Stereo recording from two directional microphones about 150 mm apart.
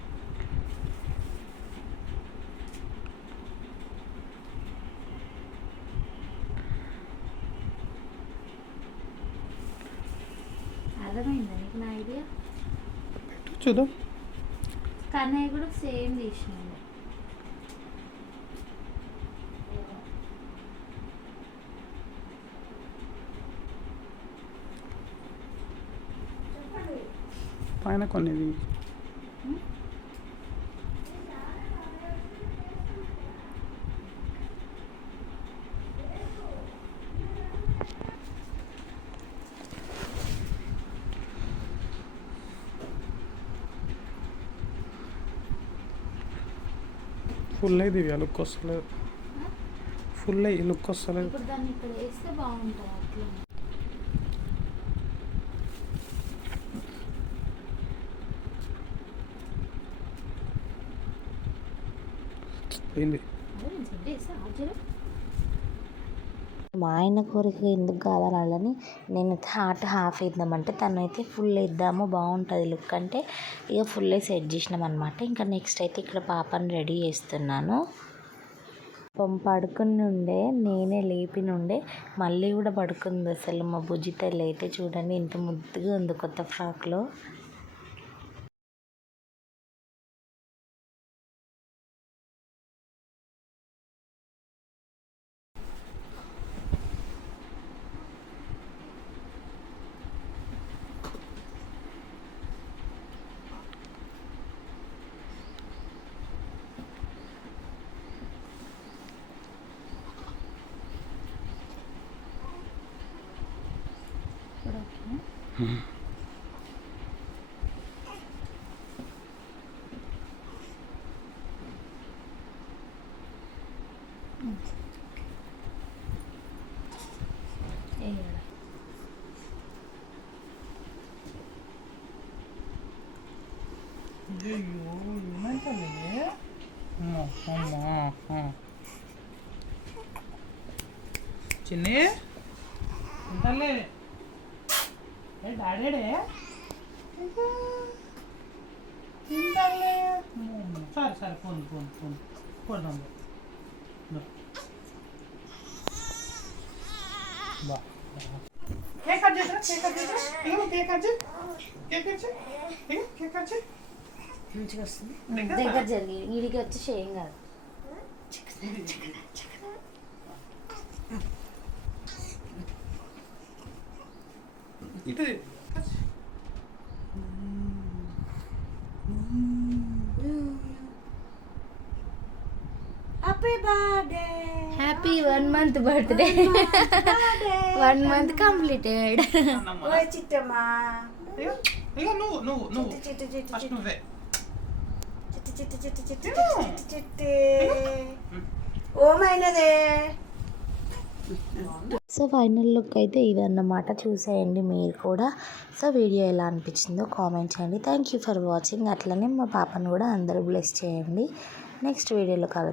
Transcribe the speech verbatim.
అర్థమైందా నీకు నా ఐడియా? చూద్దాం. కన్నయ్య కూడా సేమ్ తీసినాడు. పైన కొన్ని ఫుల్ అయ్యి దివ్య లుక్ వస్తలేదు. ఫుల్ అయ్యి లుక్ వస్తలేదు. దాన్ని ఇక్కడ వేస్తే బాగుంటుంది. అట్లా మా ఆయన కోరిక ఎందుకు కావాలని నేను హార్ట్ హాఫ్ వేద్దామంటే తను అయితే ఫుల్ వేద్దాము బాగుంటుంది లుక్ అంటే ఇక ఫుల్ సెట్ చేసినాం అనమాట. ఇంకా నెక్స్ట్ అయితే ఇక్కడ పాపని రెడీ చేస్తున్నాను. పడుకుని ఉండే నేనే లేపి నుండే మళ్ళీ కూడా పడుకుంది. అసలు మా బుజ్జి తల్లి అయితే చూడండి ఎంత ముద్దుగా ఉంది కొత్త ఫ్రాక్లో. అయ్యో ఏమంటుంది చిన్ని ఉంటలే డాడేడే తింటాలే. సరే సరే పోను పోను పోను పోదాం. బా కేక్ కట్ చేద్దాం. కేక్ కట్ చేద్దాం. ఏమో కేక్ కట్ చేయి. కేక్ కట్ చేయి. ఏమో కేక్ కట్ చేయి. మంచిగా వస్తుంది. దగ్గర జరిగి వీడికి వచ్చి చేయం కాదు. ఇటు happy birthday. Happy one month birthday. One month completed. ఓయ్ చిట్టమ్మా ఇక నువ్వు నువ్వు నువ్వు చిట్టు చిట్టు చిట్టు నువ్వే చిట్టు చిట్టు చిట్టు చిట్టు చిట్టు చిట్టు ఓమైనదే. సో ఫైనల్ లుక్ అయితే ఇదన్నమాట. చూసేయండి మీరు కూడా. సో వీడియో ఎలా అనిపించిందో కామెంట్ చేయండి. Thank you for watching. అట్లనే మా పాపను కూడా అందరూ బ్లెస్ చేయండి. నెక్స్ట్ వీడియోలో కలుద్దాం.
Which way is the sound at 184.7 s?
45° right (ahead or behind).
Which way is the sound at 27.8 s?
15° left (ahead or behind).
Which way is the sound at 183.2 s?
15° right (ahead or behind).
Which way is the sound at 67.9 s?
25° left (ahead or behind).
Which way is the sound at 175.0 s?
30° left (ahead or behind).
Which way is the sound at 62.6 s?
30° left (ahead or behind).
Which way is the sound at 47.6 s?
25° left (ahead or behind).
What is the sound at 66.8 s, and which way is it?
Speech, 45° left (ahead or behind).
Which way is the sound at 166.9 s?
5° right (ahead or behind).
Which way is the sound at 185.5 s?
20° right (ahead or behind).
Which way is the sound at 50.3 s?
25° left (ahead or behind).